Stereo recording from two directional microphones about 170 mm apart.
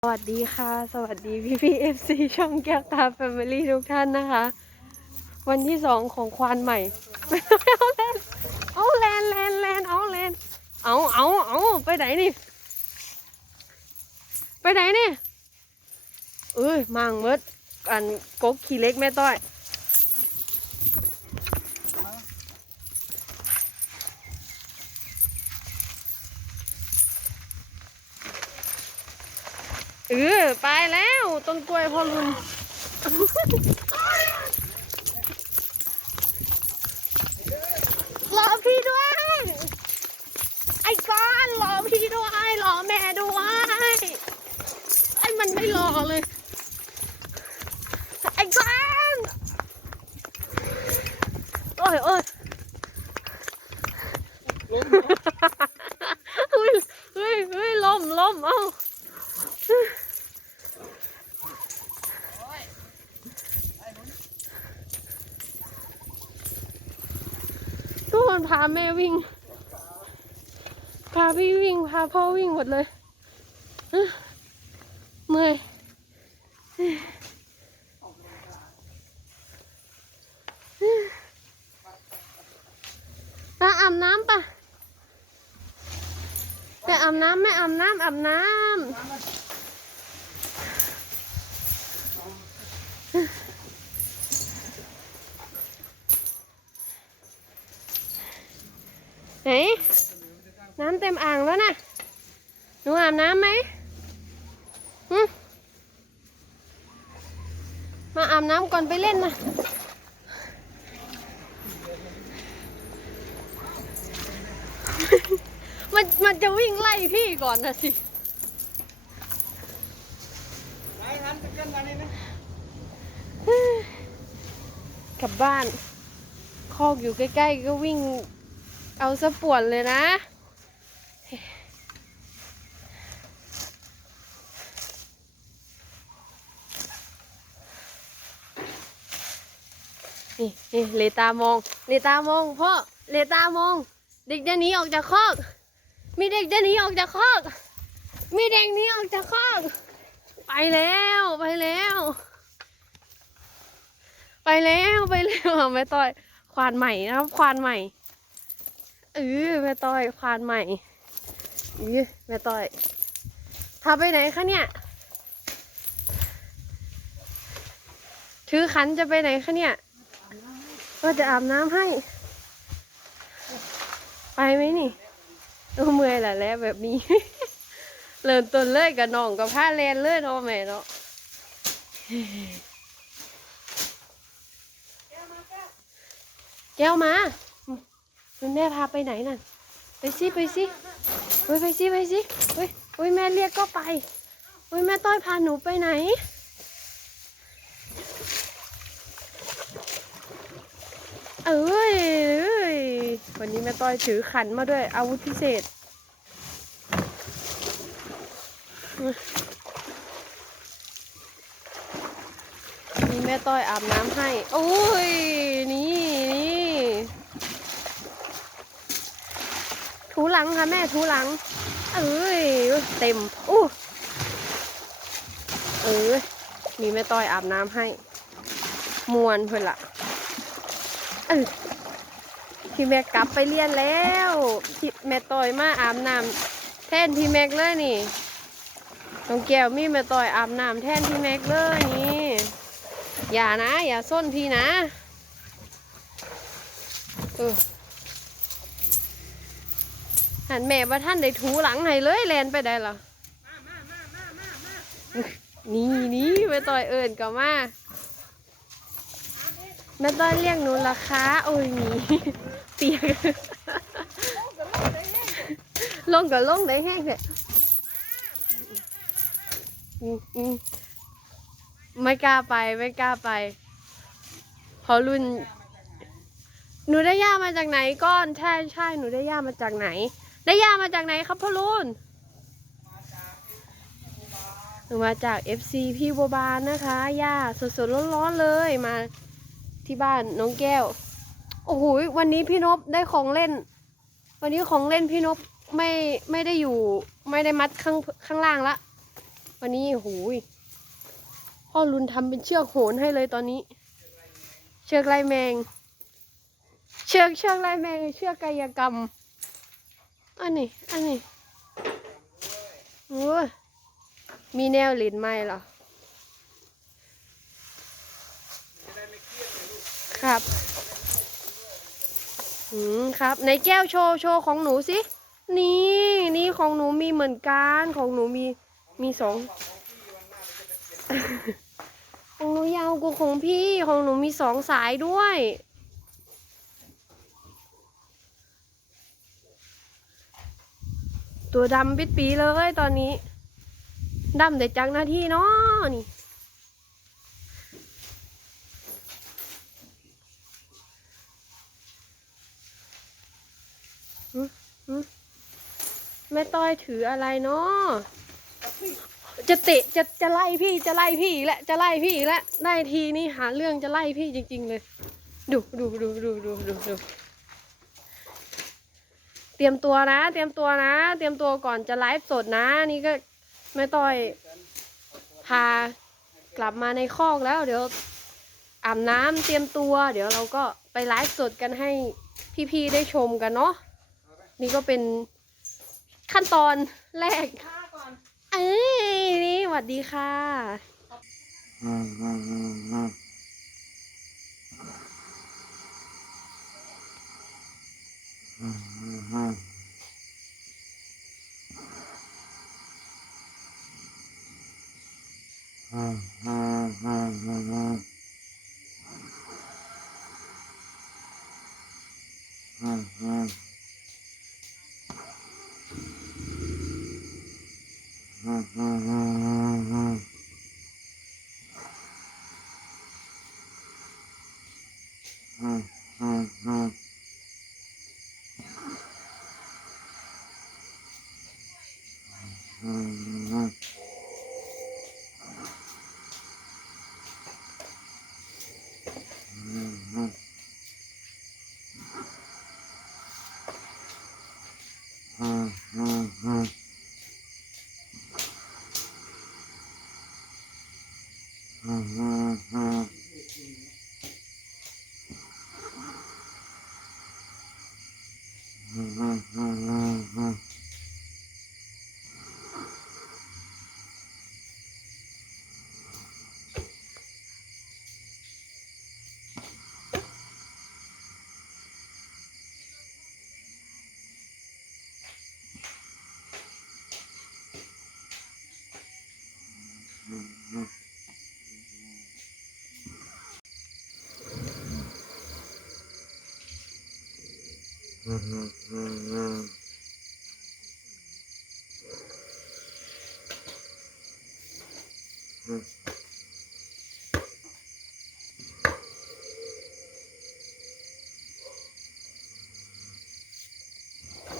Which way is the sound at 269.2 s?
15° right (ahead or behind).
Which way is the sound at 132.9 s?
10° right (ahead or behind).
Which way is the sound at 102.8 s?
5° right (ahead or behind).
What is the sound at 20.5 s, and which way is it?
Clip-clop, 35° right (ahead or behind).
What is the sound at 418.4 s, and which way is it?
Mantra, 25° right (ahead or behind).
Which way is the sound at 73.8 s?
25° right (ahead or behind).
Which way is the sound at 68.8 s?
30° right (ahead or behind).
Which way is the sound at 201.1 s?
Centre (ahead or behind).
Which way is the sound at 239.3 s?
5° right (ahead or behind).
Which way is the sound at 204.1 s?
10° right (ahead or behind).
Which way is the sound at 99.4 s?
5° right (ahead or behind).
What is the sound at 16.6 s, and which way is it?
Speech, centre (ahead or behind).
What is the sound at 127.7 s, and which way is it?
Speech, 10° right (ahead or behind).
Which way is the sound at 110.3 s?
25° right (ahead or behind).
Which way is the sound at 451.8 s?
20° right (ahead or behind).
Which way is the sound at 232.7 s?
15° right (ahead or behind).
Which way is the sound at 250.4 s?
5° right (ahead or behind).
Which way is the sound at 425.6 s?
25° right (ahead or behind).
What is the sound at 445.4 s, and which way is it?
Cricket, 25° right (ahead or behind).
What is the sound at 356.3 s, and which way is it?
Speech, 10° right (ahead or behind).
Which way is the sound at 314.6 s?
5° left (ahead or behind).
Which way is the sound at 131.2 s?
5° right (ahead or behind).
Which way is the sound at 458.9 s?
20° right (ahead or behind).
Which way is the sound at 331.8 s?
15° left (ahead or behind).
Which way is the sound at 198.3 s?
60° left (ahead or behind).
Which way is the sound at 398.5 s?
30° right (ahead or behind).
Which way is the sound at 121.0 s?
80° right.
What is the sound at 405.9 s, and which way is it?
Mantra, 30° right (ahead or behind).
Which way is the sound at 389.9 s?
Centre (ahead or behind).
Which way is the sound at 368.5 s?
80° left.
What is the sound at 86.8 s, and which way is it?
A child's voice, 20° right (ahead or behind).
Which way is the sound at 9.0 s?
5° left (ahead or behind).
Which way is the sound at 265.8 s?
Centre (ahead or behind).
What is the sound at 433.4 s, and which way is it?
Cricket, 25° right (ahead or behind).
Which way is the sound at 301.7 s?
25° right (ahead or behind).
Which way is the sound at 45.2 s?
5° right (ahead or behind).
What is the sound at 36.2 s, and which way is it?
Clip-clop, centre (ahead or behind).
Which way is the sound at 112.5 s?
80° left.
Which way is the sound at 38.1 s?
20° right (ahead or behind).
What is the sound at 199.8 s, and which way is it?
Dog, centre (ahead or behind).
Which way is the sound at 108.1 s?
10° right (ahead or behind).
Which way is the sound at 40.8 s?
10° right (ahead or behind).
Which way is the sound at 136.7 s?
15° right (ahead or behind).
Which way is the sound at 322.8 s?
Centre (ahead or behind).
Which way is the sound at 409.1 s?
30° right (ahead or behind).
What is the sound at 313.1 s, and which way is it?
Speech, 5° left (ahead or behind).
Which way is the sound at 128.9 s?
Centre (ahead or behind).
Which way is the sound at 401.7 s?
30° right (ahead or behind).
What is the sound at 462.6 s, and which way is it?
Frog, 20° right (ahead or behind).